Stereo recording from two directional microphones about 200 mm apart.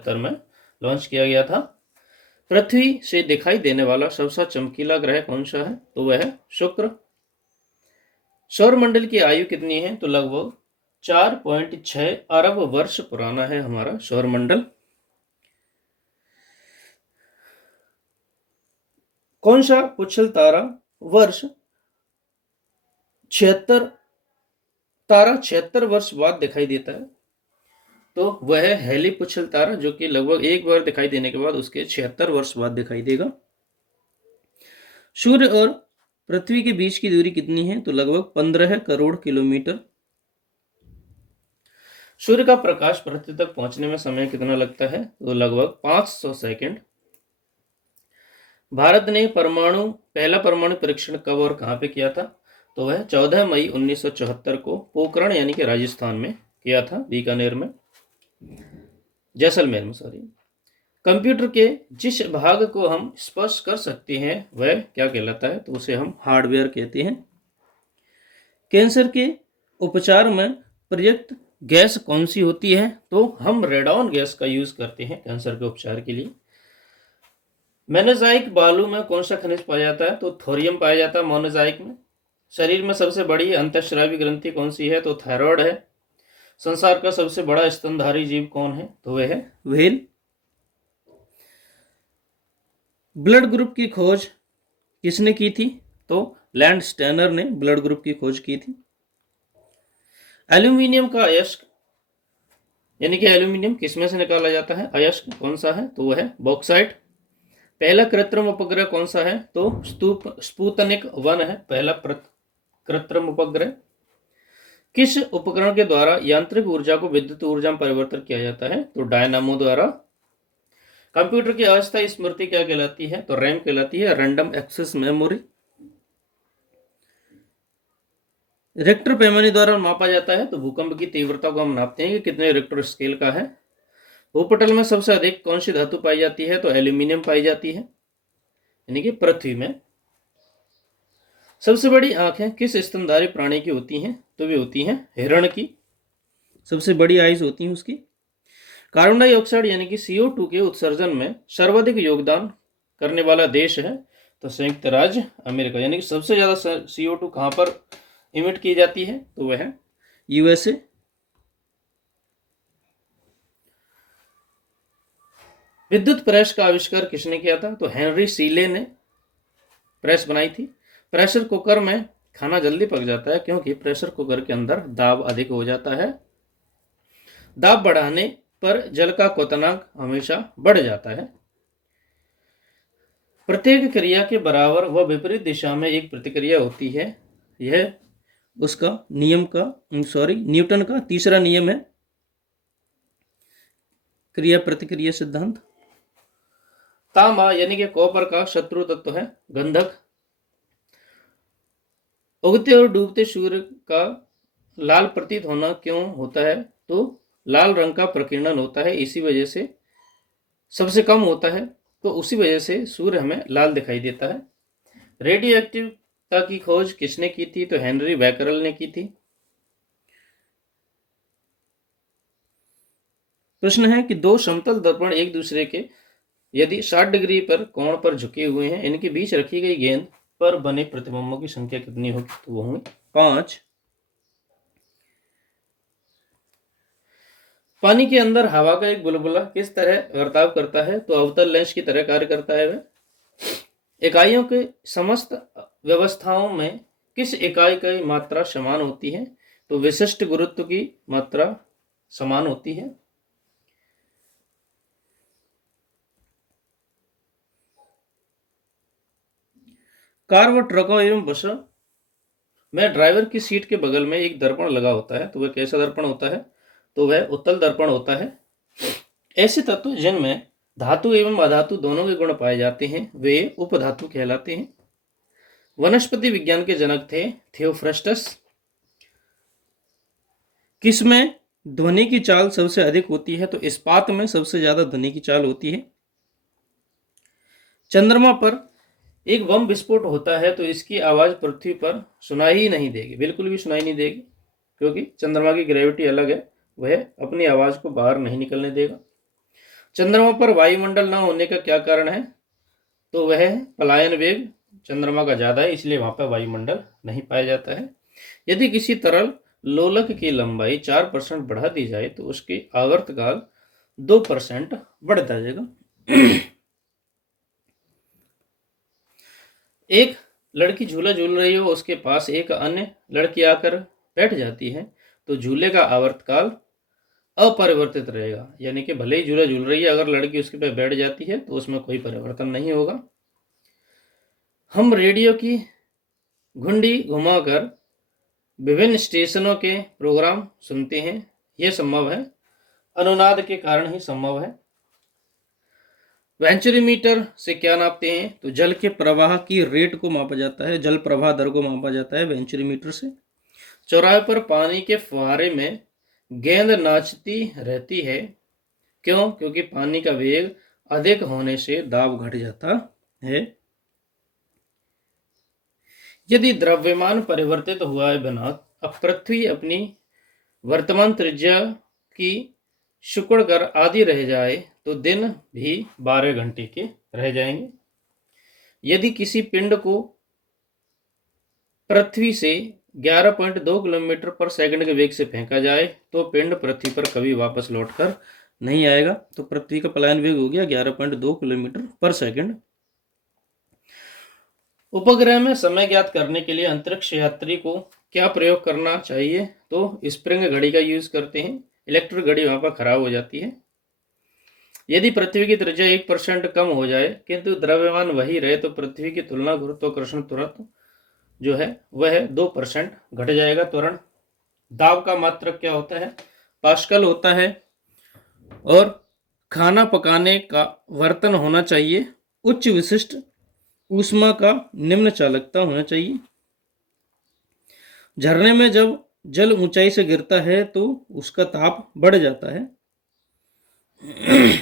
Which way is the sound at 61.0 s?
45° right (ahead or behind).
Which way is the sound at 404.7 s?
45° right (ahead or behind).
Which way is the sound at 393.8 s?
45° right (ahead or behind).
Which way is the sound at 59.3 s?
40° right (ahead or behind).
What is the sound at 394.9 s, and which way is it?
Speech, 40° right (ahead or behind).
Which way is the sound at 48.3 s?
45° right (ahead or behind).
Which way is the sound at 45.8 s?
45° right (ahead or behind).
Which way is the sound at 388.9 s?
50° right (ahead or behind).